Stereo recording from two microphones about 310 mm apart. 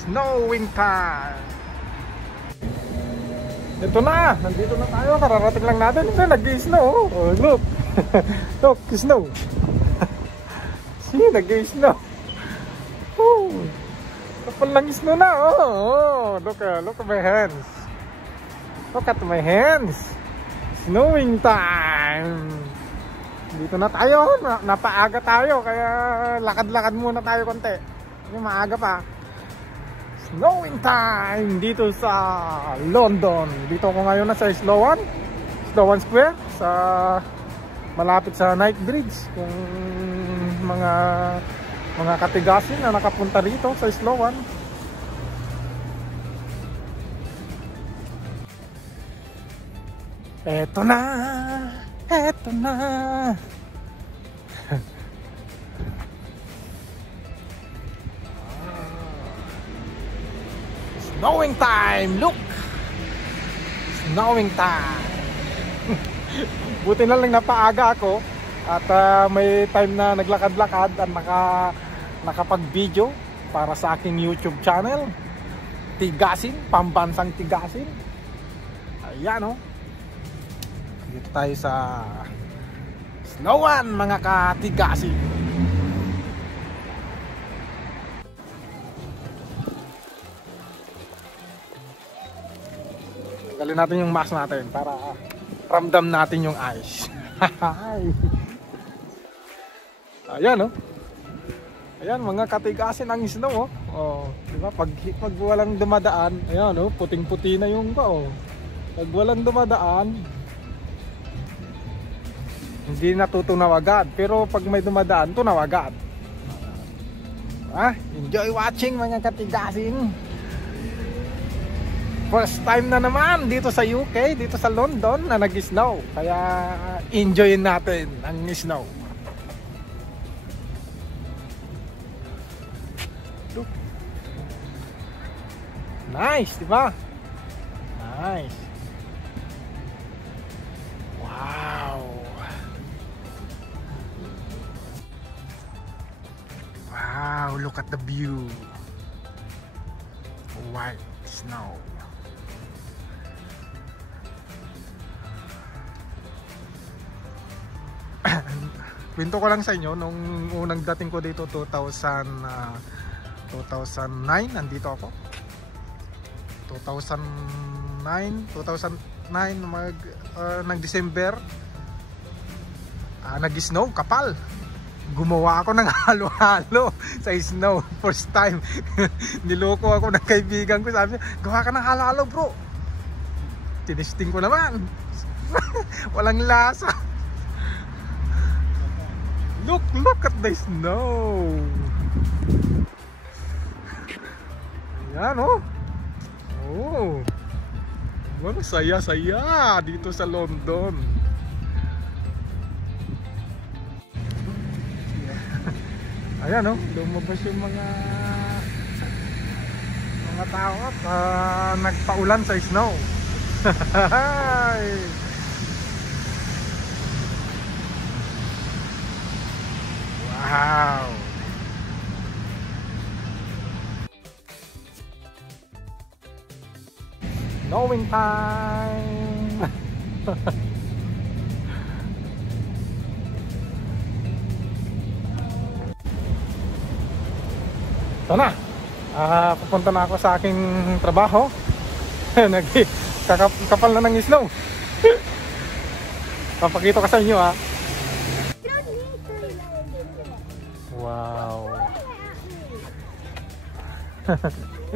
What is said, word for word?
Snowing time! Ito na! Nandito na tayo. Kararating lang natin. Ito, nag-i-snow. Oh, look! Look, snow! See, nag-i-snow. Oh! Kapal lang snow na. Oh, oh! Look, uh, look at my hands. Look at my hands. Snowing time! Dito na tayo. Napaaga tayo. Kaya lakad-lakad muna tayo konti. Yung maaga pa. Snowing time dito sa London. Dito ako ngayon na sa Sloan Sloan Square, sa malapit sa Knightsbridge. Kung mga mga katigasin na nakapunta rito sa Sloan. Eto na, eto na. Snowing time! Look! Snowing time! Buti na lang napaaga ako at uh, may time na naglakad-lakad at naka, nakapag-video para sa aking YouTube channel. Tigasin, pambansang tigasin. Ayan o. Oh. Dito tayo sa Sloan, mga katigasin. Tanggalin natin yung mask natin para ramdam natin yung ice. Ayan oh. Ayan, mga katigasin ang snow oh. Oh, di ba? Pag pag walang dumadaan, ayan oh, puting-puti na yung ka oh. Pag walang dumadaan, hindi natutunaw agad, pero pag may dumadaan, tunaw agad. Ah, enjoy watching mga katigasin. First time na naman dito sa U K, dito sa London na nag-snow. Kaya enjoyin natin ang snow. Look. Nice, di ba? Nice. Wow. Wow, look at the view. White snow. Kwento ko lang sa inyo, nung unang dating ko dito two thousand, uh, two thousand nine, nandito ako. two thousand nine, two thousand nine mag, uh, ng December, uh, nag-snow, kapal. Gumawa ako ng halo-halo sa snow, first time. Niloko ako ng kaibigan ko, sabi niya, gawa ka ng halo-halo bro. Tinisting ko naman. Walang lasa. Look, look at the snow. Ayan oh. Oh. Well, saya-saya dito sa London. Ayan oh, lumabas yung mga mga tao at uh, nagpaulan sa snow. Wow. Snowing time. Ito na. Uh, pupunta na ako sa aking trabaho. Nagkakapal na ng snow. Papakita ko sa inyo ha. Wow.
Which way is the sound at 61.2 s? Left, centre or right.
Centre.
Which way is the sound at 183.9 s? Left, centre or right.
Centre.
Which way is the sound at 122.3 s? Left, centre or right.
Centre.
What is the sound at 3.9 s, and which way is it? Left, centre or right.
Speech, centre.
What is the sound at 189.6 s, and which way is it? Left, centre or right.
Speech, centre.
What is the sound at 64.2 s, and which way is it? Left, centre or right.
Speech, centre.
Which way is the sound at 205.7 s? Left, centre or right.
Centre.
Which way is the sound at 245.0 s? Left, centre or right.
Centre.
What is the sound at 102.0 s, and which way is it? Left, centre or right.
A man's voice, centre.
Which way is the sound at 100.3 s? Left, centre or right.
Centre.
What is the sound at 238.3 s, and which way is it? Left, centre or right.
Speech, centre.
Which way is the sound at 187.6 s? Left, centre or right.
Centre.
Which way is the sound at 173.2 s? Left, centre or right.
Centre.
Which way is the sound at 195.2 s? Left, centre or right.
Centre.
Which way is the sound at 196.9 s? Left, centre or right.
Centre.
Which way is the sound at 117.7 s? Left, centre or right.
Centre.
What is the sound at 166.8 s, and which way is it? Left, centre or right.
Speech, centre.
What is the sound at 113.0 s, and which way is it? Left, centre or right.
Speech, centre.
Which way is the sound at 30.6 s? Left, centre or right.
Centre.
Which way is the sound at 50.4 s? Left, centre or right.
Centre.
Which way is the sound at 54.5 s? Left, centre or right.
Centre.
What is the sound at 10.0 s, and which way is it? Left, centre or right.
Music, centre.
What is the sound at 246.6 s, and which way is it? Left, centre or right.
Speech, centre.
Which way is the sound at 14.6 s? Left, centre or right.
Centre.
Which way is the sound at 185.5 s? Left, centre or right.
Centre.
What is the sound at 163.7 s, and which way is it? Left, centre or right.
Speech, centre.